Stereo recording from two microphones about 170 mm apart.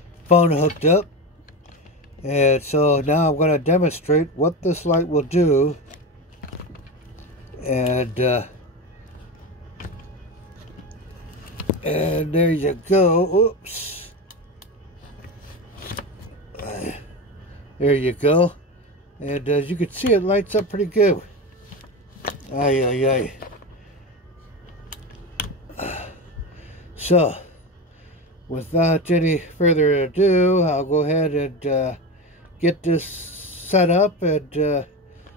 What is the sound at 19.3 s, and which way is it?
Speech, 45° left (ahead or behind).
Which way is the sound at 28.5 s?
40° left (ahead or behind).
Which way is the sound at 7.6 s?
40° left (ahead or behind).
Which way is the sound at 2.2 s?
40° left (ahead or behind).